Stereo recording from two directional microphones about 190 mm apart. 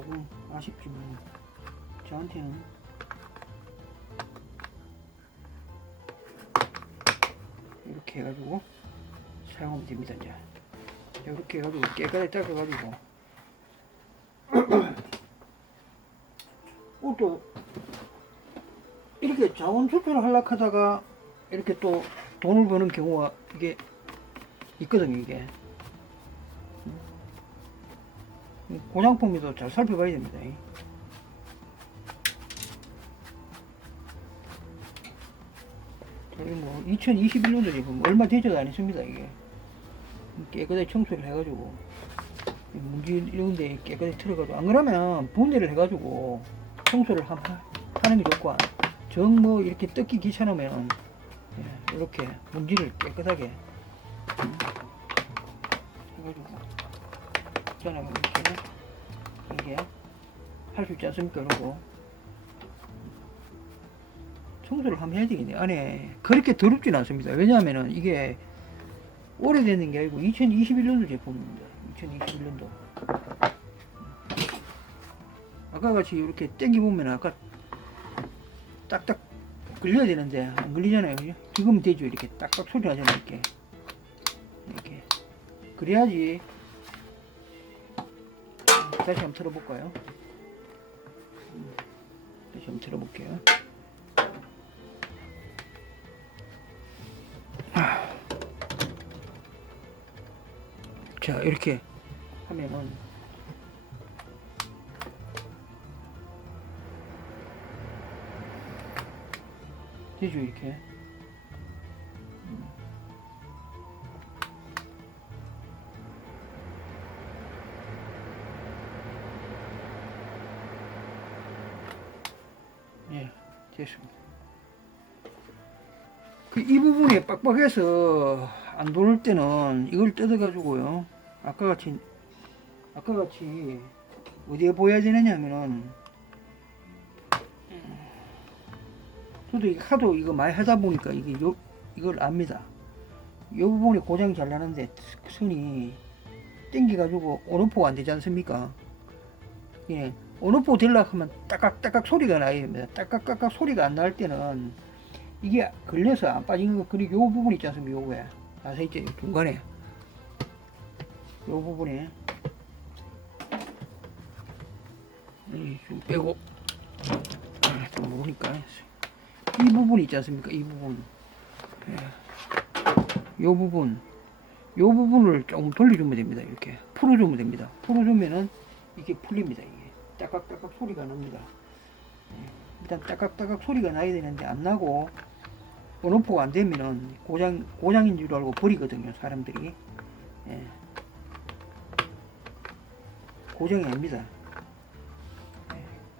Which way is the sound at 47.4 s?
5° right (ahead or behind).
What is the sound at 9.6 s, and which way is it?
Speech, 50° right (ahead or behind).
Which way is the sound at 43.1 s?
45° right (ahead or behind).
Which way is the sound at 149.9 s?
45° right (ahead or behind).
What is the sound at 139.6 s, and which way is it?
Speech, 45° right (ahead or behind).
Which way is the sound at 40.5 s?
35° right (ahead or behind).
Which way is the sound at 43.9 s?
40° right (ahead or behind).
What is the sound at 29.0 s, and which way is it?
Speech, 45° right (ahead or behind).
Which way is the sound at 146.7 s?
40° right (ahead or behind).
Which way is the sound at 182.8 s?
45° right (ahead or behind).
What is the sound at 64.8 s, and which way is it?
Speech, 45° right (ahead or behind).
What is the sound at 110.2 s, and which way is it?
Speech, 45° right (ahead or behind).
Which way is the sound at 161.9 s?
45° right (ahead or behind).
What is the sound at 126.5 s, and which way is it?
Speech, 55° right (ahead or behind).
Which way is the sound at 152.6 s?
45° right (ahead or behind).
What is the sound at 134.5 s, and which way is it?
Speech, 45° right (ahead or behind).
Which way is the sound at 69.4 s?
45° right (ahead or behind).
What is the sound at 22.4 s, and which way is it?
Speech, 45° right (ahead or behind).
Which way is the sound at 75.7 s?
50° right (ahead or behind).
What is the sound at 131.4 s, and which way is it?
Speech, 45° right (ahead or behind).